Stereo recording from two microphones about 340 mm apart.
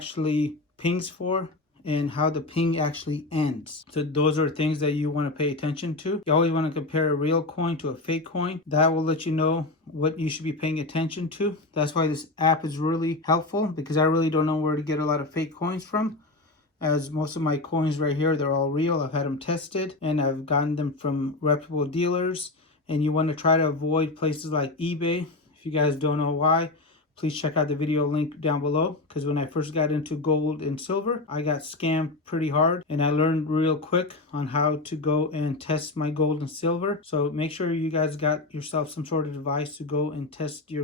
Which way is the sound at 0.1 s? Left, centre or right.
Centre.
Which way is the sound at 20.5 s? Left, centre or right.
Centre.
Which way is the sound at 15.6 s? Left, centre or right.
Left.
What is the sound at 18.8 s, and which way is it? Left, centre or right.
Speech, centre.